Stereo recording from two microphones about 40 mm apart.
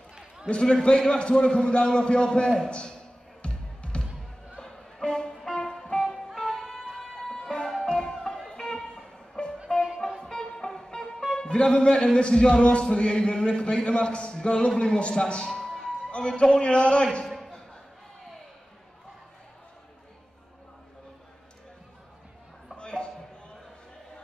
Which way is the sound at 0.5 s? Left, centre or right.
Left.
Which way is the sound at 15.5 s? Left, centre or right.
Centre.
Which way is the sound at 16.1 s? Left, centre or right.
Left.